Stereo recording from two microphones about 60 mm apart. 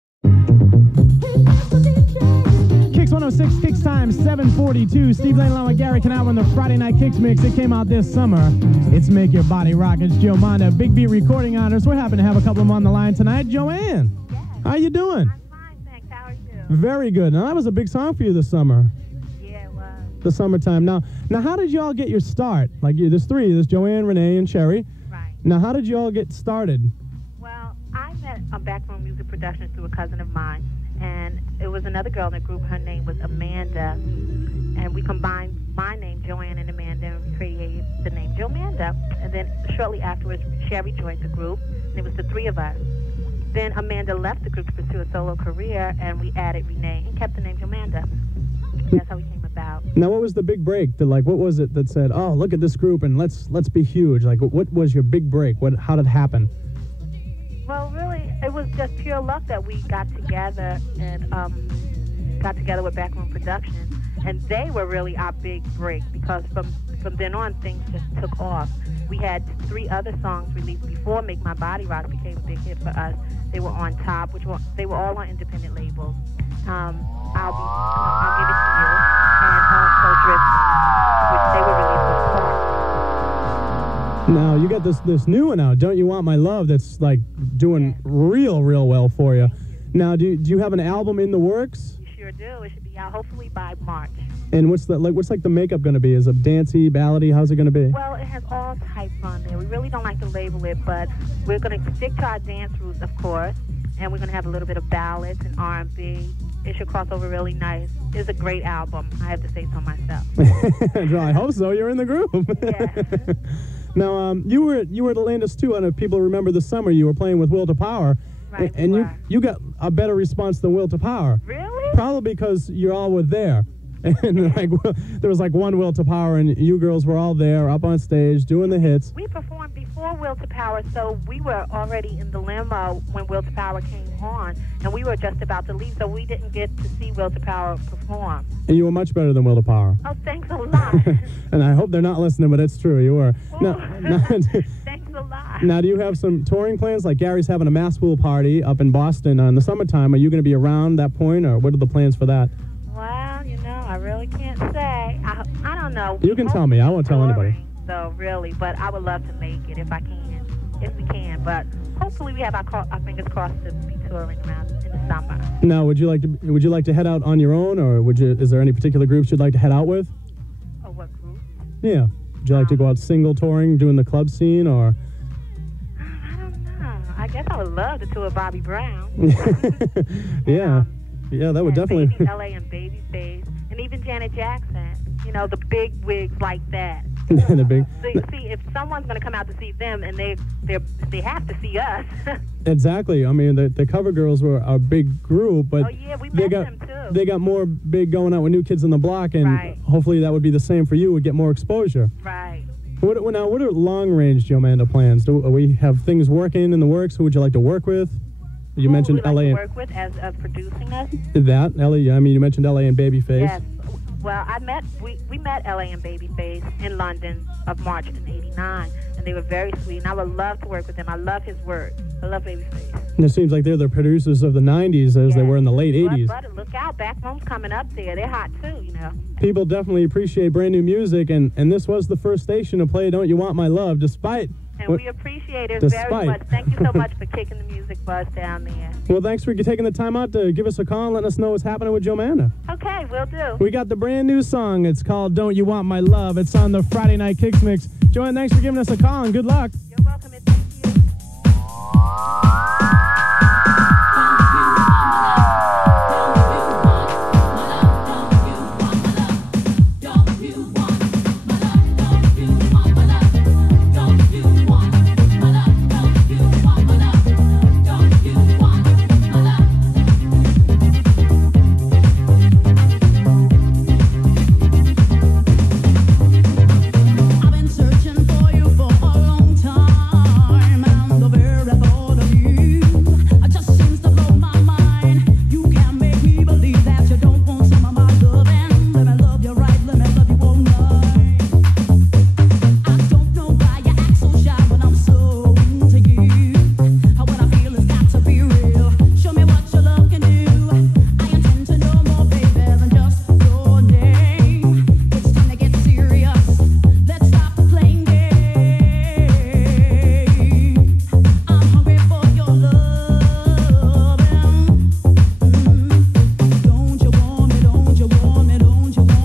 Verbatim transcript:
Kicks one oh six, Kicks time, seven forty-two. Steve Lane along with Gary Canal on the Friday Night Kicks Mix. It came out this summer. It's Make Your Body Rock. It's Joe Monda, Big B recording honors. We're happy to have a couple of them on the line tonight. Joanne, yes. How you doing? I'm fine, thanks. How are you? Very good. Now, that was a big song for you this summer. Yeah, it was. The summertime. Now, now, how did you all get your start? Like, there's three. There's Joanne, Renee, and Sherry. Right. Now, how did you all get started? Well, I met a backroom music production through a cousin of mine. And it was another girl in the group. Her name was Amanda. And we combined my name, Joanne, and Amanda, and we created the name Jomanda. And then shortly afterwards, Sherry joined the group. And it was the three of us. Then Amanda left the group to pursue a solo career, and we added Renee and kept the name Jomanda. That's how we came about. Now, what was the big break? The, like, what was it that said, oh, look at this group, and let's let's be huge? Like, what was your big break? What? How did it happen? Well, really, it was just pure luck that we got together and um, got together with Backroom Productions, and they were really our big break because from from then on things just took off. We had three other songs released before Make My Body Rock became a big hit for us. They were on top, which were, they were all on independent labels. Um, I'll be, I'll Give It to You, and also Drifting, which they were released with Clark. Now, you got this this new one out, Don't You Want My Love, that's like doing yeah. real, real well for you. Now, do, do you have an album in the works? You sure do. It should be out hopefully by March. And what's the like? What's like the makeup going to be? Is it dancey, ballady? How's it going to be? Well, it has all types on there. We really don't like to label it, but we're going to stick to our dance roots, of course, and we're going to have a little bit of ballads and R and B. It should cross over really nice. It's a great album. I have to say so myself. Well, I hope so. You're in the group. Yeah. Now, um, you were you were at Atlantis too. I don't know if people remember the summer you were playing with Will to Power, right, and, and you you got a better response than Will to Power. Really? Probably because you all were there, and like there was like one Will to Power, and you girls were all there, up on stage, doing the hits. We performed before Will to Power, so we were already in the limo when Will to Power came on, and we were just about to leave, so we didn't get to see Will to Power perform. And you were much better than Will to Power. Oh, thanks a lot. And I hope they're not listening, but it's true, you were. Now, now, thanks a lot. Now, do you have some touring plans? Like Gary's having a mass pool party up in Boston in the summertime. Are you going to be around that point, or what are the plans for that? Well, you know, I really can't say. I, I don't know. You can tell me. I won't tell anybody. So, really, but I would love to make it if I can, if we can. But hopefully we have our, our fingers crossed to be touring around in the summer. Now, would you like to would you like to head out on your own, or would you? Is there any particular groups you'd like to head out with? Oh, what group? Yeah. Would you like um, to go out single touring, doing the club scene, or? I don't know. I guess I would love to tour Bobby Brown. yeah. Um, yeah, that would definitely. Baby L A and Babyface, and even Janet Jackson. You know, the big wigs like that. the big. So you see, if someone's going to come out to see them, and they they they have to see us. Exactly. I mean, the the Cover Girls were a big group, but oh, yeah, we they got them too. They got more big going out with New Kids on the Block, and right. hopefully that would be the same for you. Would get more exposure. Right. What now? What are long range Jomanda plans? Do we have things working in the works? Who would you like to work with? You Who mentioned would we L A. Like to work with as uh, producing us. That L A. I mean, you mentioned L A and Babyface. Yes. Well, I met we, we met L A and Babyface in London of March in eighty-nine, and they were very sweet, and I would love to work with them. I love his work. I love Babyface. And it seems like they're the producers of the nineties as yes. they were in the late eighties. But, but look out, Backroom's coming up there. They're hot too, you know. People definitely appreciate brand new music, and, and this was the first station to play Don't You Want My Love, despite... And we appreciate it despite. very much. Thank you so much for kicking the music buzz down there. Well, thanks for taking the time out to give us a call and letting us know what's happening with Jomanda. Okay, will do. We got the brand new song. It's called Don't You Want My Love. It's on the Friday Night Kicks Mix. Joanne, thanks for giving us a call, and good luck. You're welcome, and thank you.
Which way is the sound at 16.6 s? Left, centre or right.
Right.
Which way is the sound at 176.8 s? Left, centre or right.
Right.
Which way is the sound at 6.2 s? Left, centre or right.
Right.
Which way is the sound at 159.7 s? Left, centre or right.
Right.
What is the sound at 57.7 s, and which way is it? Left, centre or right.
Speech, right.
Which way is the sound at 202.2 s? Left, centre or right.
Right.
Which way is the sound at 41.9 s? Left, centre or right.
Right.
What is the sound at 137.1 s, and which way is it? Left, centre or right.
Speech, right.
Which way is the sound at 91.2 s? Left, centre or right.
Right.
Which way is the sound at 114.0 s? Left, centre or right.
Right.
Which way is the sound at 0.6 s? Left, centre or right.
Right.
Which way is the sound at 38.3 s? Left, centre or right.
Right.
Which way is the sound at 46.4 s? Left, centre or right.
Right.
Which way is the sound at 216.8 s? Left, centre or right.
Right.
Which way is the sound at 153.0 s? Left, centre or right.
Right.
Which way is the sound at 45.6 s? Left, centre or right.
Right.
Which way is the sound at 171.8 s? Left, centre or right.
Right.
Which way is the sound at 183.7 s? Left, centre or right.
Right.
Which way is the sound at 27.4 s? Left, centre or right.
Right.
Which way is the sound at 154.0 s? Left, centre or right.
Right.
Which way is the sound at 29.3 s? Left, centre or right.
Right.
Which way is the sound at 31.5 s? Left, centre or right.
Right.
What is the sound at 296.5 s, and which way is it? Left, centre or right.
Music, right.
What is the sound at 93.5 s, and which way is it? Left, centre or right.
Speech, right.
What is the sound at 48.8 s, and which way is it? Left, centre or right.
Speech, right.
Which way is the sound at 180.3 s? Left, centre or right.
Right.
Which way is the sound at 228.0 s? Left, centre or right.
Right.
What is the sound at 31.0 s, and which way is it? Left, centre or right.
Vehicle, right.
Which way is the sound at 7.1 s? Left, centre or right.
Right.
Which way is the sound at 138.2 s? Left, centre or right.
Right.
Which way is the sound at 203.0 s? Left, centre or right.
Right.